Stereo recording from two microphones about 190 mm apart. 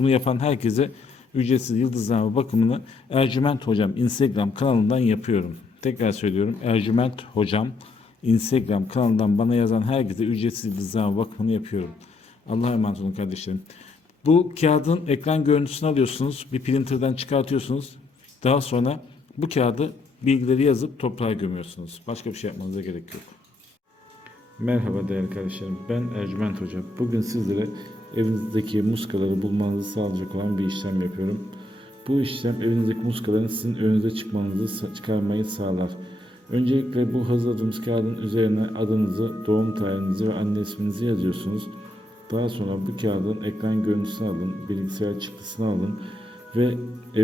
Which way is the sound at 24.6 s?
10° right (ahead or behind).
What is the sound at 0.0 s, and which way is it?
A man's voice, 30° left (ahead or behind).